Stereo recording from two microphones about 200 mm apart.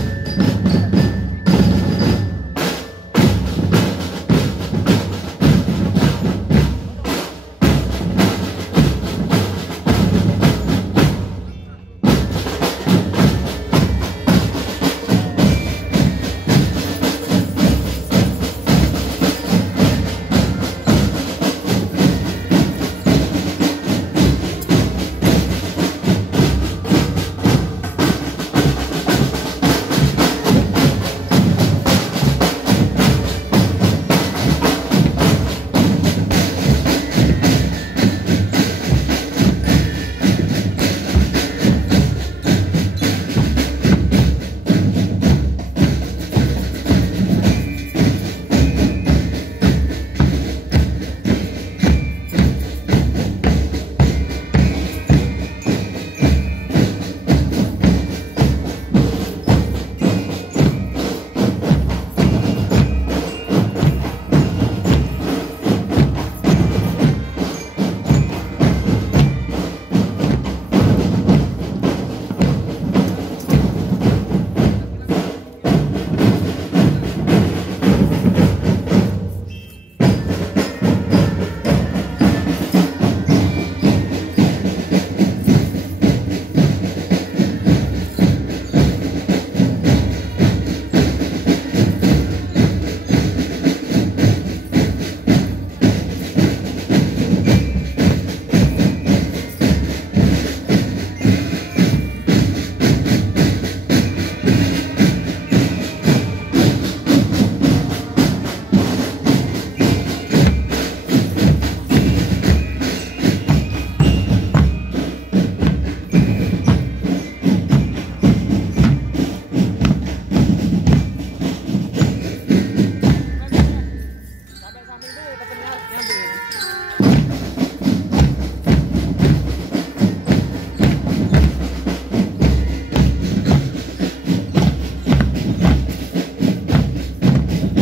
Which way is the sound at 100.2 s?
50° right (ahead or behind).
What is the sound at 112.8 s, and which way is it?
Music, 55° right (ahead or behind).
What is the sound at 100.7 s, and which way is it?
Music, 55° right (ahead or behind).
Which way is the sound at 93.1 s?
55° right (ahead or behind).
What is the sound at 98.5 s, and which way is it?
Music, 40° right (ahead or behind).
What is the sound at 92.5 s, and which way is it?
Music, 50° right (ahead or behind).